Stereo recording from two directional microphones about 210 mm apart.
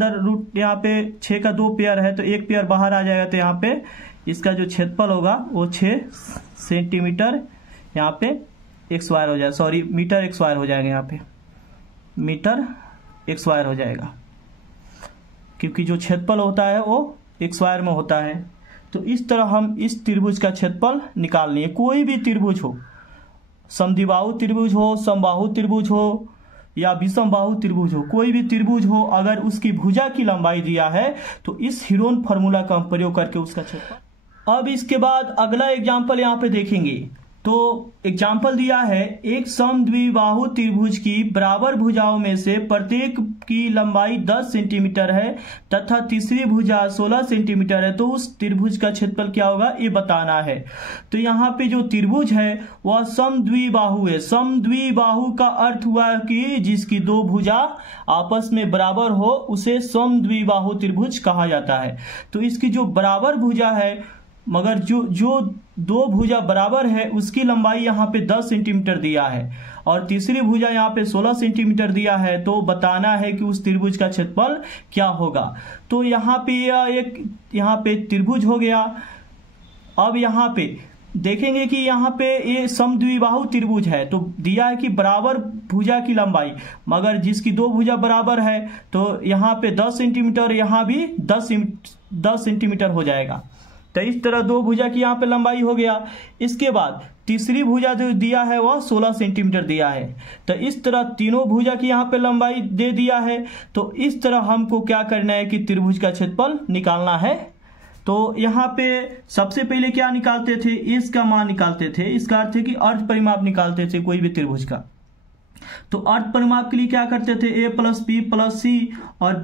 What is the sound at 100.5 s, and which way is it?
A man's voice, 25° right (ahead or behind).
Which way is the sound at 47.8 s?
40° right (ahead or behind).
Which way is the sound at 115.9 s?
50° right (ahead or behind).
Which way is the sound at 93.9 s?
10° right (ahead or behind).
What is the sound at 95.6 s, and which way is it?
A man's voice, 30° right (ahead or behind).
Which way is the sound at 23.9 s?
35° right (ahead or behind).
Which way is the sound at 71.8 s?
40° right (ahead or behind).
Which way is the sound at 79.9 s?
40° right (ahead or behind).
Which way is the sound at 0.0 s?
45° right (ahead or behind).